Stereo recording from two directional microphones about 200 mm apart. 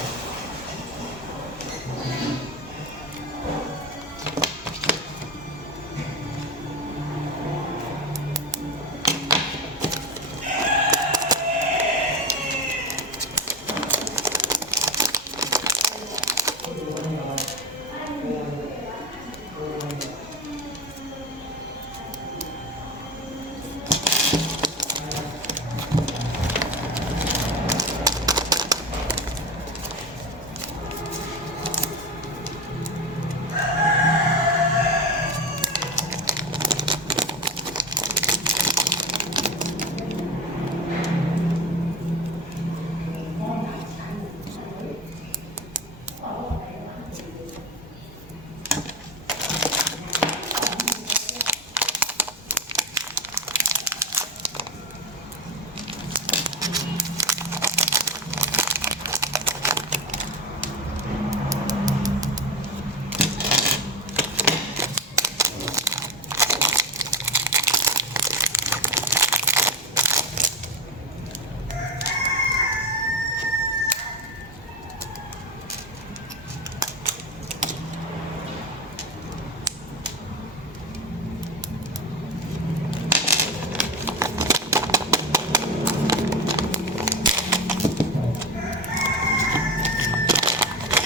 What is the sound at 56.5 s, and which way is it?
Patter, 20° right (ahead or behind).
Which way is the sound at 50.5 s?
15° right (ahead or behind).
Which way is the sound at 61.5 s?
20° right (ahead or behind).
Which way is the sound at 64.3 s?
10° right (ahead or behind).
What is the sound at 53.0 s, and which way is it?
Crumpling, 15° right (ahead or behind).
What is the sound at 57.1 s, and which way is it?
Crumpling, 15° right (ahead or behind).